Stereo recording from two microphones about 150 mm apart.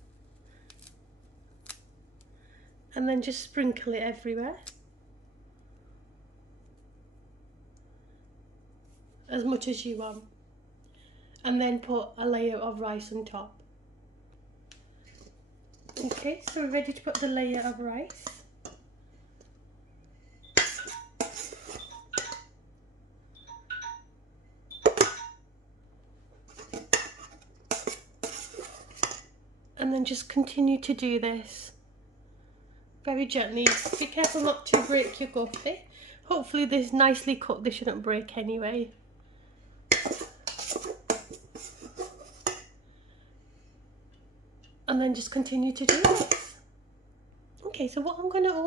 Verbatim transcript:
And then just sprinkle it everywhere. As much as you want. And then put a layer of rice on top. Okay, so we're ready to put the layer of rice. And then just continue to do this very gently. Be careful not to break your guppy. Hopefully this is nicely cooked, they shouldn't break anyway. And then just continue to do this. Okay, so what I'm going to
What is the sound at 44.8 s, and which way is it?
A woman's voice, 35° right (ahead or behind).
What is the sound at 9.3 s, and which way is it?
A woman's voice, 45° right (ahead or behind).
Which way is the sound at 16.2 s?
45° right (ahead or behind).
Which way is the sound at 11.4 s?
45° right (ahead or behind).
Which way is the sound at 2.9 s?
55° right (ahead or behind).